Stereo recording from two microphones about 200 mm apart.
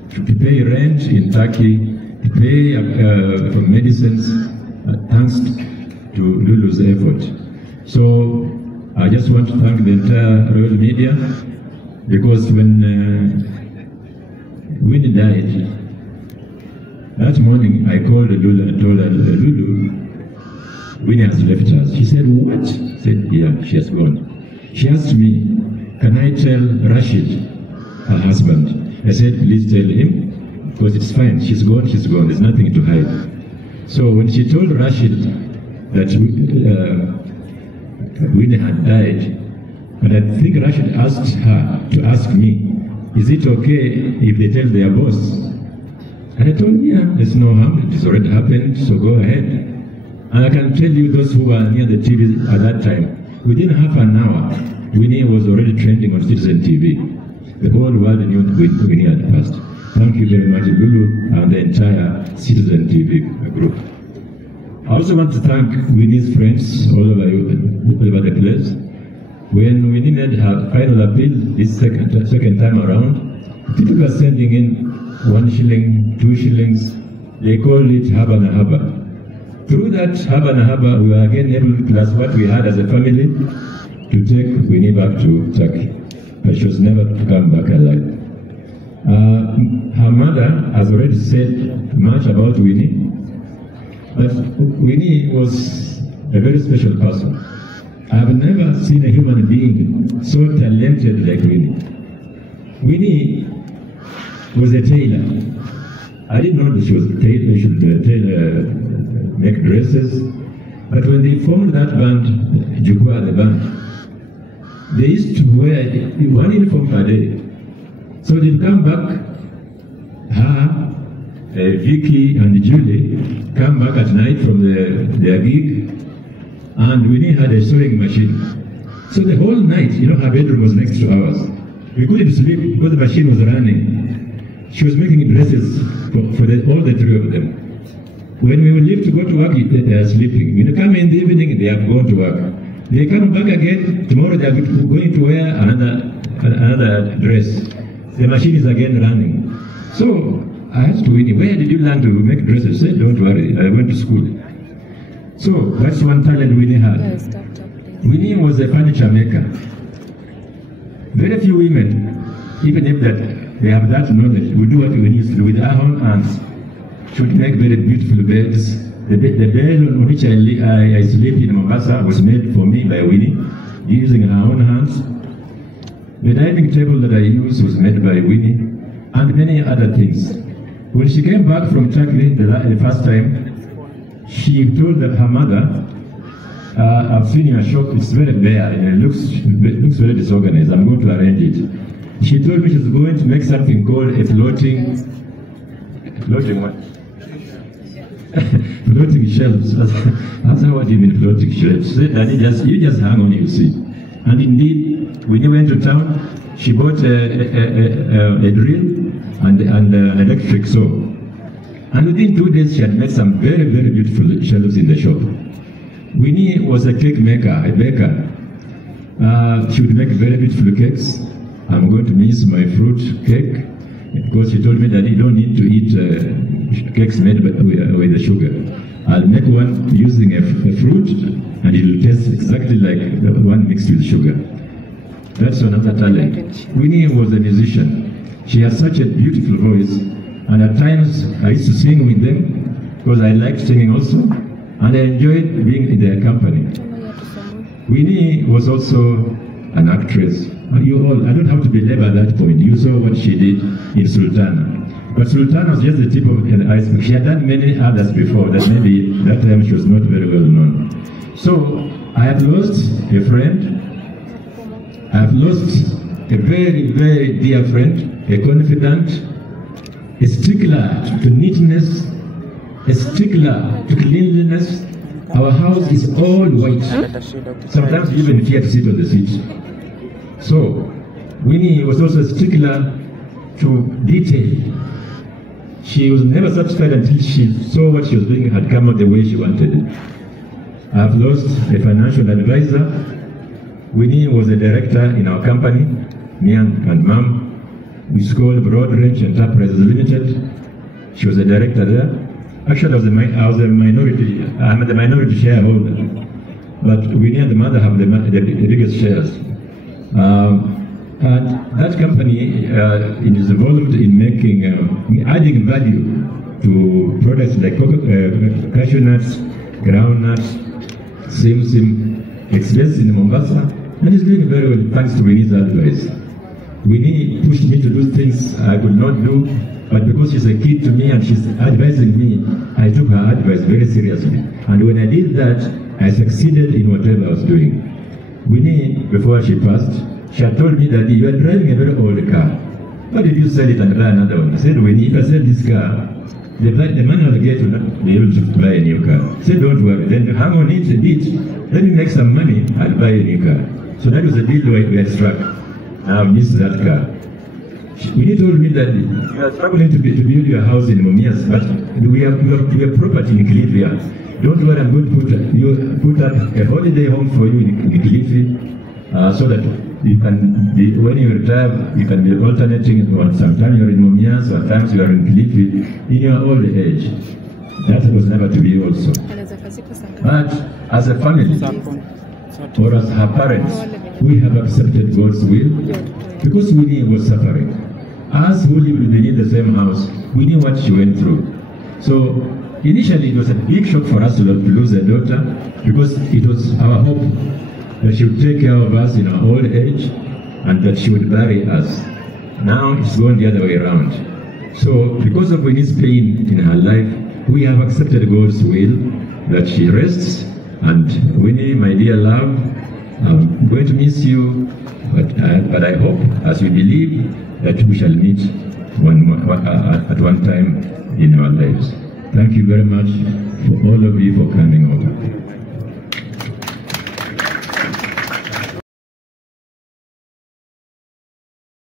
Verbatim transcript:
Prepare range in Turkey, prepare uh, for medicines, uh, thanks to Lulu's effort. So I just want to thank the entire Royal Media, because when uh, Winnie died, that morning I called Lulu and told her, Lulu, Winnie has left us. She said, what? I said, yeah, she has gone. She asked me, can I tell Rashid, her husband? I said, please tell him, because it's fine. She's gone, she's gone. There's nothing to hide. So when she told Rashid that uh, Winnie had died, and I think Rashid asked her to ask me, is it okay if they tell their boss? And I told him, yeah, there's no harm. It has already happened, so go ahead. And I can tell you, those who were near the T V at that time, within half an hour, Winnie was already trending on Citizen T V. The whole world knew Winnie had passed. Thank you very much, Lulu, and the entire Citizen T V group. I also want to thank Winnie's friends all over, all over the place. When Winnie made her final appeal this second, second time around, people were sending in one shilling, two shillings. They called it Haba na Haba. Through that Haba na Haba, we were again able, plus what we had as a family, to take Winnie back to Turkey. But she was never to come back alive. Uh, her mother has already said much about Winnie, but Winnie was a very special person. I have never seen a human being so talented like Winnie. Winnie was a tailor. I didn't know that she was a tailor, she should uh, tailor, uh, make dresses, but when they formed that band, Jukwa the band, they used to wear one uniform per day. So they'd come back, her, uh, Vicky and Julie, come back at night from the, their gig, and Winnie had a sewing machine. So the whole night, you know, her bedroom was next to ours. We couldn't sleep because the machine was running. She was making dresses for, for the, all the three of them. When we would leave to go to work, they are sleeping. When they come in the evening, they have gone to work. They come back again, tomorrow they are going to wear another, another dress. The machine is again running. So I asked Winnie, where did you learn to make dresses? She said, don't worry, I went to school. So that's one talent Winnie had. Winnie was a furniture maker. Very few women, even if that they have that knowledge, would do what Winnie used to do with her own hands. She would make very beautiful beds. The, the bed on which I, I, I sleep in Mombasa was made for me by Winnie, using her own hands. The dining table that I use was made by Winnie, and many other things. When she came back from Turkey the, the first time, she told her mother, uh, I've seen your shop, it's very bare, and it looks, it looks very disorganized, I'm going to arrange it. She told me she's going to make something called a floating, a floating what? Floating shelves. That's how I even floating shelves. She said, Daddy, just, you just hang on, you see. And indeed, when you went to town, she bought a, a, a, a, a drill and, and an electric saw. And within two days, she had made some very, very beautiful shelves in the shop. Winnie was a cake maker, a baker. Uh, she would make very beautiful cakes. I'm going to miss my fruit cake because she told me that you don't need to eat uh, cakes made with, with the sugar. I'll make one using a, a fruit and it will taste exactly like the one mixed with sugar. That's another talent. Winnie was a musician. She has such a beautiful voice, and at times I used to sing with them because I liked singing also, and I enjoyed being in their company. Winnie was also an actress. You all, I don't have to belabor that point. You saw what she did in Sultana. But Sultana was just the tip of the iceberg. She had done many others before that maybe that time she was not very well known. So I have lost a friend. I have lost a very, very dear friend, a confidant, a stickler to neatness, a stickler to cleanliness. Our house is all white. Sometimes you even fear to sit on the seat. So Winnie was also a stickler to detail. She was never satisfied until she saw what she was doing had come out the way she wanted it. I have lost a financial advisor. Winnie was a director in our company, me and, and Mom. We called Broad Range Enterprises Limited. She was a director there. Actually, I was a, I was a minority, I'm the minority shareholder. But Winnie and the mother have the, the, the biggest shares. Um, and that company uh, it is involved in making, um, adding value to products like cocoa, uh, cashew nuts, ground nuts, sim sim. It's based in Mombasa, and it's doing very well thanks to Winnie's advice. Winnie pushed me to do things I could not do, but because she's a kid to me and she's advising me, I took her advice very seriously. And when I did that, I succeeded in whatever I was doing. Winnie, before she passed, she had told me that you are driving a very old car. Why did you sell it and buy another one? I said, Winnie, if I sell this car, the, the man will get to not be able to buy a new car. I said, don't worry, then hang on it a bit. Let me make some money, I'll buy a new car. So that was the deal we had struck. I missed that car. Winnie told me that you are struggling to, be, to build your house in Mumias, but we have, we have, we have property in Kilifi. Don't worry, I'm going to put, you, put up a holiday home for you in, in Kilifi, uh, so that you can, be, when you retire, you can be alternating. Sometimes you're in Mumias, sometimes you are in Kilifi, in your old age. That was never to be also. But as a family, or as her parents, we have accepted God's will because Winnie was suffering. Us who lived within the same house, we knew what she went through. So initially it was a big shock for us to lose a daughter because it was our hope that she would take care of us in our old age and that she would bury us. Now it's going the other way around. So because of Winnie's pain in her life, we have accepted God's will that she rests. And Winnie, my dear love, I'm going to miss you, but I, but I hope, as we believe, that we shall meet one more, uh, at one time in our lives. Thank you very much for all of you for coming over.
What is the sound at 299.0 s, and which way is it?
A man's voice, 60° right (ahead or behind).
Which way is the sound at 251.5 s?
55° right (ahead or behind).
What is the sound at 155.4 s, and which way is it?
A man's voice, 55° right (ahead or behind).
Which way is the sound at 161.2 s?
55° right (ahead or behind).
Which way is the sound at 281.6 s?
55° right (ahead or behind).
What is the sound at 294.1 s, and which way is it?
A man's voice, 60° right (ahead or behind).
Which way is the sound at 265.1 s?
55° right (ahead or behind).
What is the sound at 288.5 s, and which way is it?
A man's voice, 60° right (ahead or behind).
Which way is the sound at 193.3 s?
60° right (ahead or behind).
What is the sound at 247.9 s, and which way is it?
A man's voice, 55° right (ahead or behind).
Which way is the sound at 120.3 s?
60° right (ahead or behind).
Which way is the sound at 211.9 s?
55° right (ahead or behind).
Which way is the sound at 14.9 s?
60° right (ahead or behind).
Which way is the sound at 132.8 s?
55° right (ahead or behind).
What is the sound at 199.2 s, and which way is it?
A man's voice, 60° right (ahead or behind).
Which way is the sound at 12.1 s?
60° right (ahead or behind).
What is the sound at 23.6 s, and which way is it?
A man's voice, 55° right (ahead or behind).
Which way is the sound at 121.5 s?
55° right (ahead or behind).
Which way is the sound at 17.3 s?
60° right (ahead or behind).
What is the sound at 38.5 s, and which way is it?
A man's voice, 55° right (ahead or behind).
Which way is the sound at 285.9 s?
60° right (ahead or behind).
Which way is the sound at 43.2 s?
55° right (ahead or behind).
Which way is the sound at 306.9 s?
55° right (ahead or behind).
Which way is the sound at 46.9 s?
55° right (ahead or behind).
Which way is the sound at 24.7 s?
55° right (ahead or behind).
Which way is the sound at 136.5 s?
55° right (ahead or behind).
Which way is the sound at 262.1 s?
55° right (ahead or behind).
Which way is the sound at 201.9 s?
55° right (ahead or behind).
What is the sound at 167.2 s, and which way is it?
A man's voice, 55° right (ahead or behind).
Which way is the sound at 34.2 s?
55° right (ahead or behind).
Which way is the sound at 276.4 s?
55° right (ahead or behind).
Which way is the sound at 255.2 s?
55° right (ahead or behind).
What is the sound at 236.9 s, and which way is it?
A man's voice, 55° right (ahead or behind).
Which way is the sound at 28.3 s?
55° right (ahead or behind).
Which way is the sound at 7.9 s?
55° right (ahead or behind).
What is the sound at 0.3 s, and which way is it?
A man's voice, 60° right (ahead or behind).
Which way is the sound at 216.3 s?
55° right (ahead or behind).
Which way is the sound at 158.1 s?
55° right (ahead or behind).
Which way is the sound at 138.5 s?
55° right (ahead or behind).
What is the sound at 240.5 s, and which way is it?
A man's voice, 55° right (ahead or behind).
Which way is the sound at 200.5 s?
60° right (ahead or behind).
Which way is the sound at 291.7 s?
60° right (ahead or behind).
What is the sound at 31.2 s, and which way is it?
Speech, 50° right (ahead or behind).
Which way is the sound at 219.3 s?
55° right (ahead or behind).